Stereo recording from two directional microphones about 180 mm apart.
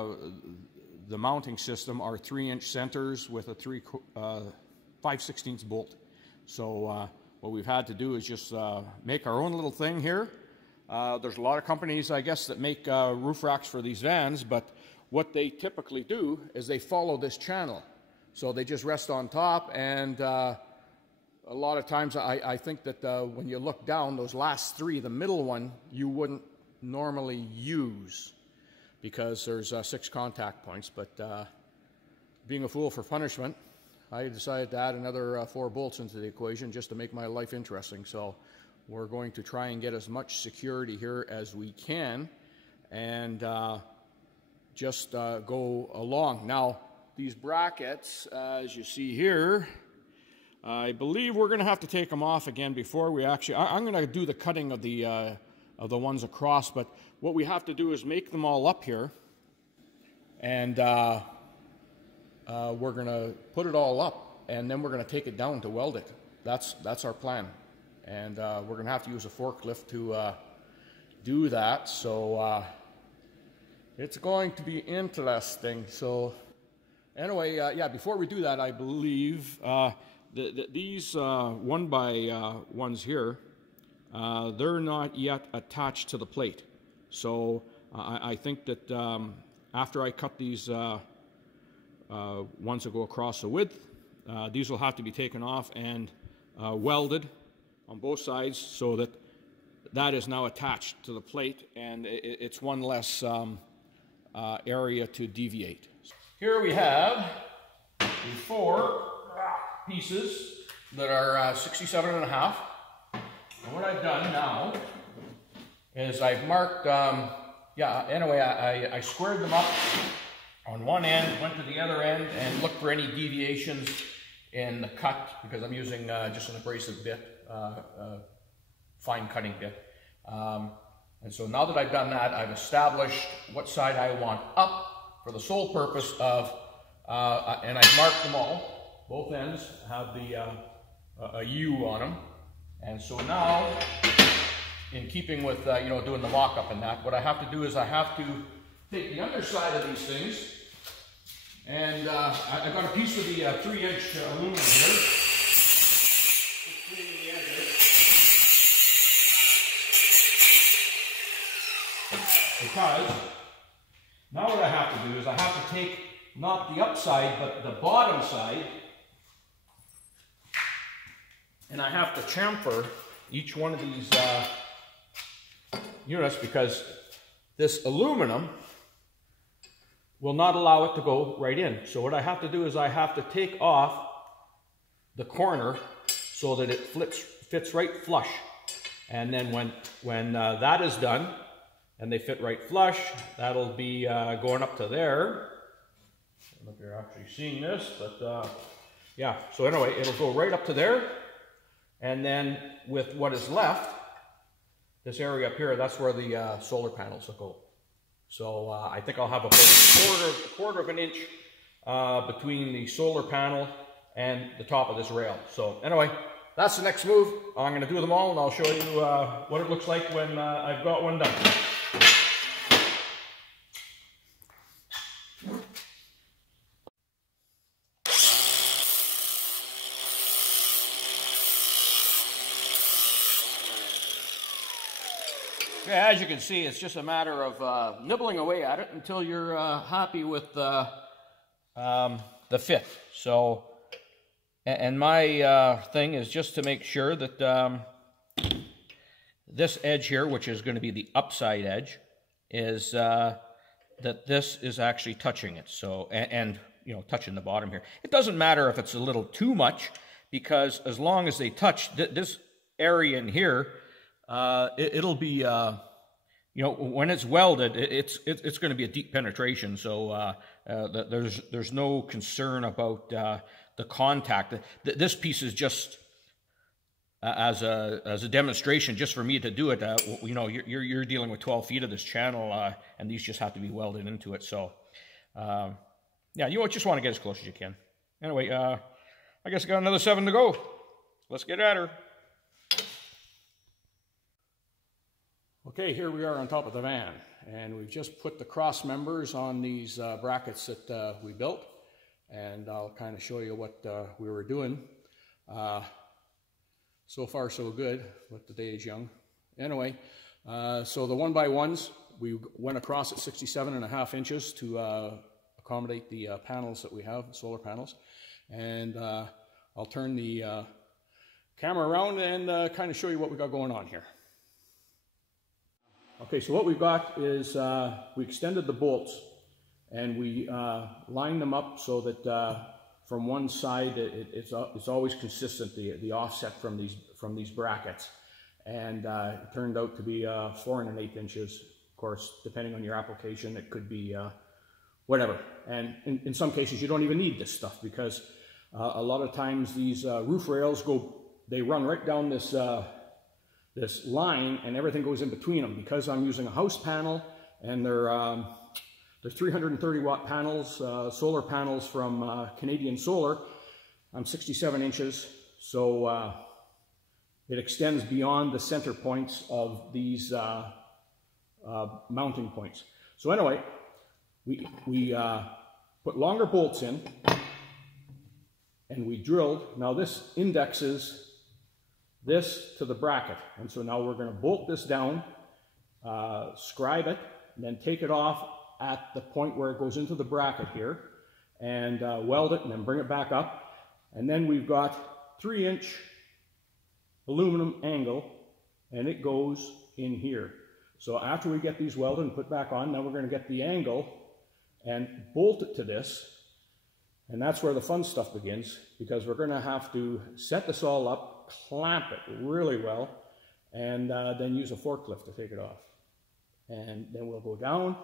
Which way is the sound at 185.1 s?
10° left (ahead or behind).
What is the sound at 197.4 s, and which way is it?
Speech, centre (ahead or behind).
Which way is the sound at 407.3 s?
20° right (ahead or behind).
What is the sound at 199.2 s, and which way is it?
A man's voice, 10° left (ahead or behind).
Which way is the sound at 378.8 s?
20° right (ahead or behind).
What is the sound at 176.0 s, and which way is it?
A man's voice, 10° left (ahead or behind).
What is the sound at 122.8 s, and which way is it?
A man's voice, 5° left (ahead or behind).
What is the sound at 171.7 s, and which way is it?
A man's voice, 20° left (ahead or behind).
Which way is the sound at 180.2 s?
10° left (ahead or behind).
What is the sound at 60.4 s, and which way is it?
Speech, 40° left (ahead or behind).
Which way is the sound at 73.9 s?
20° left (ahead or behind).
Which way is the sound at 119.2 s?
5° right (ahead or behind).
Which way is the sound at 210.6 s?
10° left (ahead or behind).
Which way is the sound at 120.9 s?
5° left (ahead or behind).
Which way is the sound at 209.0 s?
15° left (ahead or behind).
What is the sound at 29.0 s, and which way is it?
Speech, 30° left (ahead or behind).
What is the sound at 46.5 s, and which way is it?
A man's voice, 30° left (ahead or behind).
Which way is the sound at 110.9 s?
10° left (ahead or behind).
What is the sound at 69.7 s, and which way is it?
A man's voice, 25° left (ahead or behind).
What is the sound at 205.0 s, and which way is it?
A man's voice, 10° left (ahead or behind).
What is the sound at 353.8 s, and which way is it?
Speech, 15° right (ahead or behind).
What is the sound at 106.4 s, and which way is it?
Speech, 10° left (ahead or behind).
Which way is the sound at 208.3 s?
15° left (ahead or behind).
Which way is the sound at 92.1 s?
30° left (ahead or behind).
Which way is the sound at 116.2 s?
10° left (ahead or behind).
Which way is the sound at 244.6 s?
5° right (ahead or behind).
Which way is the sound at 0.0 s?
20° left (ahead or behind).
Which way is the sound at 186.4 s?
10° left (ahead or behind).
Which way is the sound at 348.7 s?
15° right (ahead or behind).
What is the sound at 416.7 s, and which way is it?
A man's voice, 20° right (ahead or behind).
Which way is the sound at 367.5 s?
20° right (ahead or behind).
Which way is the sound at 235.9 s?
10° left (ahead or behind).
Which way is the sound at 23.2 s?
20° left (ahead or behind).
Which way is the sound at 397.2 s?
15° right (ahead or behind).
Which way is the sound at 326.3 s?
15° right (ahead or behind).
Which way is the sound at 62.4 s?
25° left (ahead or behind).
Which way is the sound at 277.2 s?
5° right (ahead or behind).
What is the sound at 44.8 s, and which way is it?
Speech, 25° left (ahead or behind).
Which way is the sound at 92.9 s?
25° left (ahead or behind).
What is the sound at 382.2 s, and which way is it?
A man's voice, 20° right (ahead or behind).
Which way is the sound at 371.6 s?
15° right (ahead or behind).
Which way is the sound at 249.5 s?
5° right (ahead or behind).